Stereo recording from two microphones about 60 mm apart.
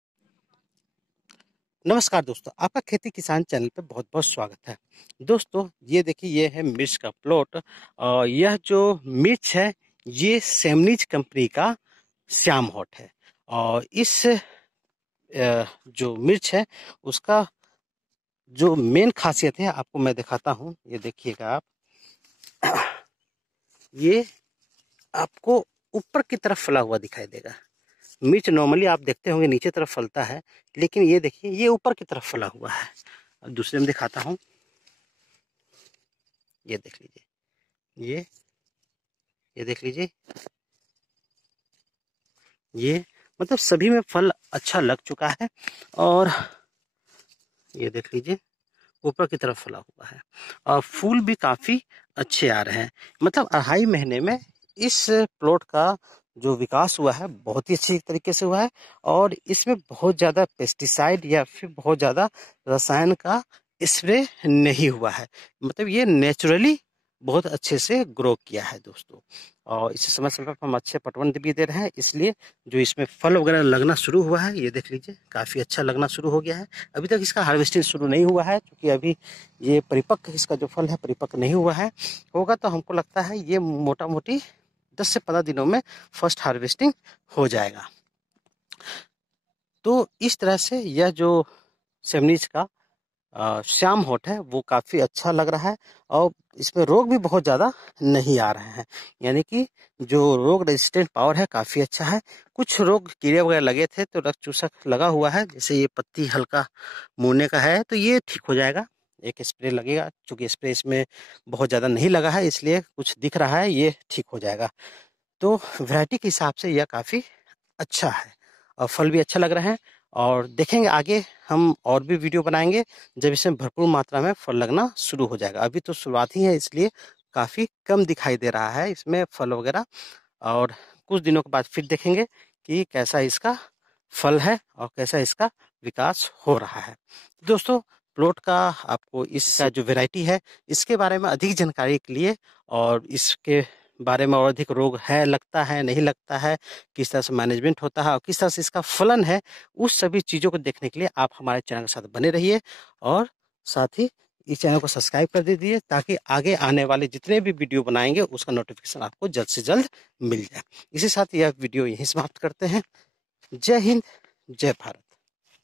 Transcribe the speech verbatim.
नमस्कार दोस्तों, आपका खेती किसान चैनल पे बहुत बहुत स्वागत है। दोस्तों ये देखिए, ये है मिर्च का प्लॉट। और यह जो मिर्च है ये सेमनीज कंपनी का श्याम हॉट है। और इस जो मिर्च है उसका जो मेन खासियत है आपको मैं दिखाता हूँ। ये देखिएगा आप, ये आपको ऊपर की तरफ फला हुआ दिखाई देगा। मिर्च नॉर्मली आप देखते होंगे नीचे तरफ फलता है, लेकिन ये देखिए ये ऊपर की तरफ फला हुआ है। अब दूसरे में दिखाता हूँ, ये देख लीजिए, ये ये देख लीजिए, ये मतलब सभी में फल अच्छा लग चुका है। और ये देख लीजिए ऊपर की तरफ फला हुआ है और फूल भी काफी अच्छे आ रहे हैं। मतलब अढ़ाई महीने में इस प्लॉट का जो विकास हुआ है बहुत ही अच्छी तरीके से हुआ है। और इसमें बहुत ज़्यादा पेस्टिसाइड या फिर बहुत ज़्यादा रसायन का स्प्रे नहीं हुआ है। मतलब ये नेचुरली बहुत अच्छे से ग्रो किया है दोस्तों। और इसे समय समय पर हम अच्छे पटवन भी दे रहे हैं, इसलिए जो इसमें फल वगैरह लगना शुरू हुआ है ये देख लीजिए काफ़ी अच्छा लगना शुरू हो गया है। अभी तक इसका हार्वेस्टिंग शुरू नहीं हुआ है, क्योंकि अभी ये परिपक्व इसका जो फल है परिपक्व नहीं हुआ है। होगा तो हमको लगता है ये मोटा मोटी दस से पंद्रह दिनों में फर्स्ट हार्वेस्टिंग हो जाएगा। तो इस तरह से यह जो सेमनीज का श्याम हॉट है वो काफ़ी अच्छा लग रहा है। और इसमें रोग भी बहुत ज़्यादा नहीं आ रहे हैं, यानी कि जो रोग रेजिस्टेंट पावर है काफ़ी अच्छा है। कुछ रोग कीड़े वगैरह लगे थे तो रक्त चूसक लगा हुआ है, जैसे ये पत्ती हल्का मुड़ने का है तो ये ठीक हो जाएगा। एक स्प्रे लगेगा, चूँकि स्प्रे इसमें बहुत ज़्यादा नहीं लगा है इसलिए कुछ दिख रहा है, ये ठीक हो जाएगा। तो वैरायटी के हिसाब से यह काफ़ी अच्छा है और फल भी अच्छा लग रहे हैं। और देखेंगे आगे हम और भी वीडियो बनाएंगे जब इसमें भरपूर मात्रा में फल लगना शुरू हो जाएगा। अभी तो शुरुआत ही है इसलिए काफ़ी कम दिखाई दे रहा है इसमें फल वगैरह। और कुछ दिनों के बाद फिर देखेंगे कि कैसा इसका फल है और कैसा इसका विकास हो रहा है। दोस्तों प्लॉट का आपको इसका जो वैरायटी है इसके बारे में अधिक जानकारी के लिए और इसके बारे में और अधिक रोग है लगता है नहीं लगता है, किस तरह से मैनेजमेंट होता है और किस तरह से इसका फलन है, उस सभी चीज़ों को देखने के लिए आप हमारे चैनल के साथ बने रहिए। और साथ ही इस चैनल को सब्सक्राइब कर दीजिए ताकि आगे आने वाले जितने भी वीडियो बनाएंगे उसका नोटिफिकेशन आपको जल्द से जल्द मिल जाए। इसी साथ यह वीडियो यहीं समाप्त करते हैं। जय हिंद, जय भारत।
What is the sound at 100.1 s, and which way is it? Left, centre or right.
Speech, right.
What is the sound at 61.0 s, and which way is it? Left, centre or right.
Speech, right.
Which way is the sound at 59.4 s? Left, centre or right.
Right.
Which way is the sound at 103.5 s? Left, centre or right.
Right.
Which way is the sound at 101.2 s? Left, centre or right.
Right.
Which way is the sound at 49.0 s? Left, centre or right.
Left.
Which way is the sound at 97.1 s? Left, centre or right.
Right.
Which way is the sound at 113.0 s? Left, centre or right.
Right.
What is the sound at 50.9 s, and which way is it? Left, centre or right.
Speech, centre.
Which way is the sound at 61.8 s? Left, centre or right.
Right.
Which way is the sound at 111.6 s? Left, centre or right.
Centre.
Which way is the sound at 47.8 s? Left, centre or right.
Left.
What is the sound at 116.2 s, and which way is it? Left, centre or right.
Speech, centre.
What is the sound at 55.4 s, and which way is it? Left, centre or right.
Speech, right.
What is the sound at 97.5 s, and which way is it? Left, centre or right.
Speech, right.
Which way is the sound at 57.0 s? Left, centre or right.
Centre.